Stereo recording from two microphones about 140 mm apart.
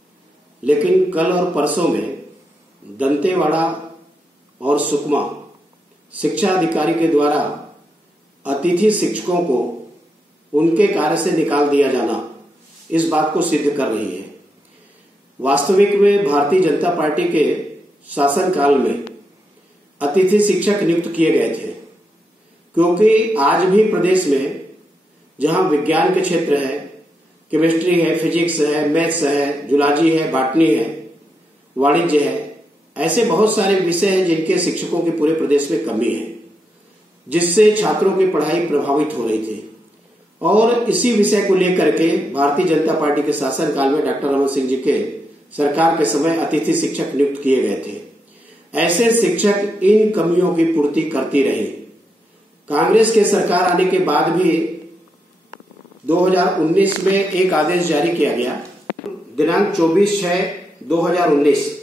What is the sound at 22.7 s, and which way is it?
Speech, 10° right (ahead or behind).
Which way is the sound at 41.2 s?
10° right (ahead or behind).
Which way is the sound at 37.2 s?
10° right (ahead or behind).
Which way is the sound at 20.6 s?
10° right (ahead or behind).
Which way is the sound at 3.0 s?
10° right (ahead or behind).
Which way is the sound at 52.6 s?
10° right (ahead or behind).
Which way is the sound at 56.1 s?
10° right (ahead or behind).